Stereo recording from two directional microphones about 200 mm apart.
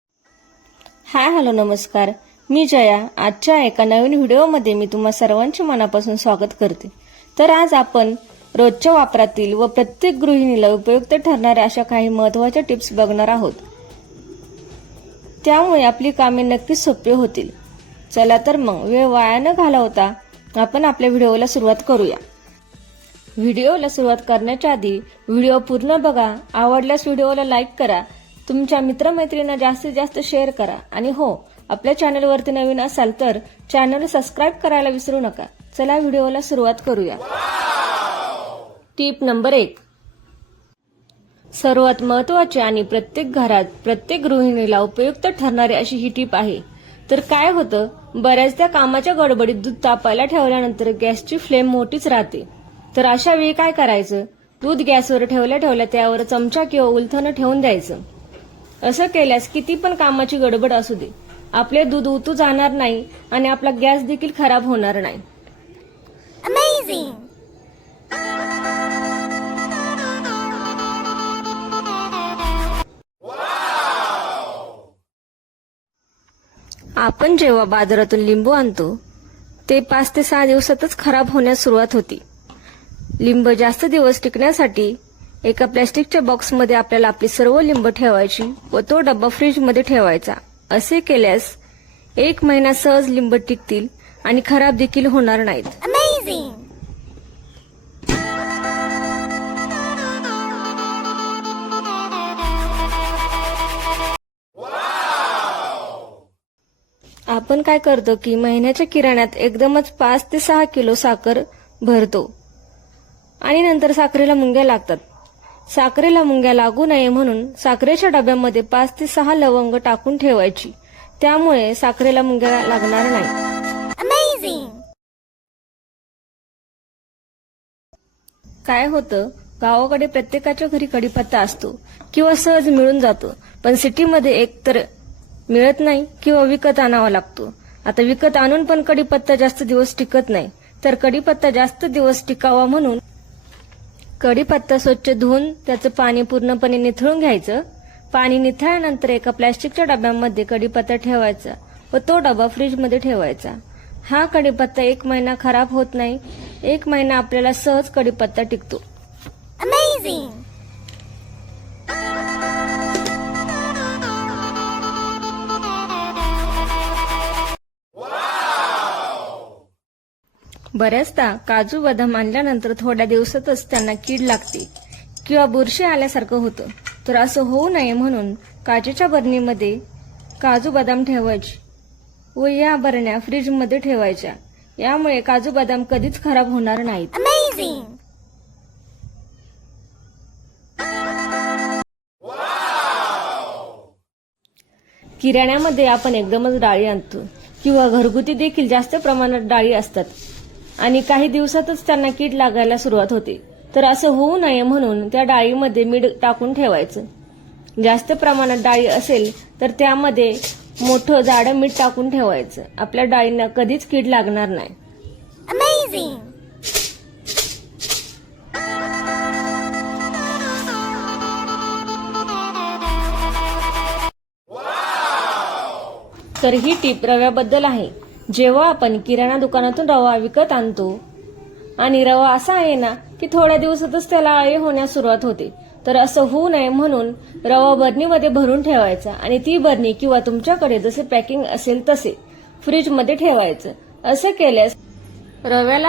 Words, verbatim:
Hi hello नमस्कार, मी जया. आजच्या एका नवीन व्हिडिओमध्ये मी तुम्हा सर्वांचे मनापासून स्वागत करते. तर आज आपण रोजच्या वापरातील व प्रत्येक गृहिणीला उपयुक्त ठरणाऱ्या अशा काही महत्त्वाच्या टिप्स बघणार आहोत. त्यामुळे आपली कामे नक्कीच सोपी होतील. चला तर मग वेळ वाया न घालवता आपण आपल्या व्हिडिओला सुरुवात करूया. व्हिडिओला सुरुवात करण्याच्या आधी व्हिडिओ पूर्ण बघा. आवडल्यास व्हिडिओला लाईक करा, तुमच्या मित्रमैत्रिणींना जास्तीत जास्त शेअर करा आणि हो, आपल्या चॅनलवरती नवीन असाल तर चॅनल सबस्क्राइब करायला विसरू नका. चला व्हिडिओला सुरुवात करूया. टिप नंबर एक. सर्वात महत्त्वाची आणि प्रत्येक घरात प्रत्येक गृहिणीला उपयुक्त ठरणारी अशी ही टिप आहे. तर काय होतं, बऱ्याचदा कामाच्या गडबडीत दूध तापायला ठेवल्यानंतर गॅसची फ्लेम मोठीच राहते. तर अशा वेळी काय करायचं, दूध गॅसवर ठेवल्या ठेवल्या त्यावर चमचा किंवा उलथणं ठेवून द्यायचं. असं केल्यास किती पण कामाची गडबड असू दे, आपले दूध उतू जाणार नाही आणि आपला गॅस देखील खराब होणार नाही. अमेझिंग. आपण जेव्हा बाजारातून लिंबू आणतो ते पाच ते सहा दिवसातच खराब होण्यास सुरुवात होती. लिंब जास्त दिवस टिकण्यासाठी एका प्लॅस्टिकच्या बॉक्समध्ये आपल्याला आपली सर्व लिंब ठेवायची व तो डब्बा फ्रीजमध्ये ठेवायचा. असे केल्यास एक महिना सहज लिंब टिकतील आणि खराब देखील होणार नाहीत. अमेझिंग. आपण काय करतो की महिन्याच्या किराण्यात एकदमच पाच ते सहा किलो साखर भरतो आणि नंतर साखरेला मुंग्या लागतात. साखरेला मुंग्या लागू नये म्हणून साखरेच्या डब्यामध्ये पाच ते सहा लवंग टाकून ठेवायची. त्यामुळे साखरेला मुंग्या लागणार नाही. अमेझिंग. काय होतं, गावाकडे प्रत्येकाच्या घरी कढीपत्ता असतो किंवा सहज मिळून जातो, पण सिटीमध्ये एकतर मिळत नाही किंवा विकत आणावा लागतो. आता विकत आणून पण कढीपत्ता जास्त दिवस टिकत नाही. तर कढीपत्ता जास्त दिवस टिकावा म्हणून कढीपत्ता स्वच्छ धुवून त्याचं पाणी पूर्णपणे निथळून घ्यायचं. पाणी निथळल्यानंतर एका प्लॅस्टिकच्या डब्यामध्ये कढीपत्ता ठेवायचा व तो डबा फ्रीजमध्ये ठेवायचा. हा कढीपत्ता एक महिना खराब होत नाही. एक महिना आपल्याला सहज कढीपत्ता टिकतो. अमेझिंग. बऱ्याचदा काजू बदाम आणल्यानंतर थोड्या दिवसातच त्यांना कीड लागते किंवा बुरशी आल्यासारखं होतं. तर असं होऊ नये म्हणून काचेच्या बरणीमध्ये काजू बदाम ठेवायचे व या बरण्या फ्रीजमध्ये ठेवायच्या. यामुळे काजू बदाम कधीच खराब होणार नाहीत. अमेझिंग. किराण्यामध्ये आपण एकदमच डाळी आणतो किंवा घरगुती देखील जास्त प्रमाणात डाळी असतात आणि काही दिवसातच त्यांना कीड लागायला सुरुवात होते. तर असं होऊ नये म्हणून त्या डाळीमध्ये मीठ टाकून ठेवायचं. जास्त प्रमाणात डाळी असेल तर त्यामध्ये मोठं जाडं मीठ टाकून ठेवायचं. आपल्या डाळींना कधीच कीड लागणार नाही. अमेझिंग. तर ही टीप रव्याबद्दल आहे. जेव्हा आपण किराणा दुकानातून रवा विकत आणतो आणि रवा असा आहे ना की थोड्या दिवसातच त्याला अळी होण्यास सुरुवात होते. तर असं होऊ नये म्हणून रवा बरणीमध्ये भरून ठेवायचा आणि ती बरणी किंवा तुमच्याकडे जसे पॅकिंग असेल तसे फ्रीजमध्ये ठेवायचं. असं केल्यास रव्याला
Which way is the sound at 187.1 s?
Centre (ahead or behind).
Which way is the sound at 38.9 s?
25° right (ahead or behind).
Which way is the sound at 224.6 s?
Centre (ahead or behind).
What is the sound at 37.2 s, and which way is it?
Crowd, centre (ahead or behind).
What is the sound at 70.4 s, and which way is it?
Music, 5° left (ahead or behind).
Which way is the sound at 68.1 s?
5° left (ahead or behind).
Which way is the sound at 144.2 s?
45° right (ahead or behind).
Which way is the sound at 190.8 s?
5° left (ahead or behind).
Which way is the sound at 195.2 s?
35° right (ahead or behind).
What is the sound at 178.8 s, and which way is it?
A woman's voice, 45° right (ahead or behind).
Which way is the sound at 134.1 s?
50° right (ahead or behind).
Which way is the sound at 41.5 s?
25° right (ahead or behind).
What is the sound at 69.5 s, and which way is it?
Music, 10° right (ahead or behind).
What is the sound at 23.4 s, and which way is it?
Speech, 30° right (ahead or behind).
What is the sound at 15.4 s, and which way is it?
A woman's voice, 35° right (ahead or behind).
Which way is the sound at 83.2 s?
55° right (ahead or behind).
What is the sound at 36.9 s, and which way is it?
Speech, 15° right (ahead or behind).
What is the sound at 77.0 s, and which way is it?
Speech, 55° right (ahead or behind).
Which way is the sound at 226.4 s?
30° right (ahead or behind).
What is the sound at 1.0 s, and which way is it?
A woman's voice, 35° right (ahead or behind).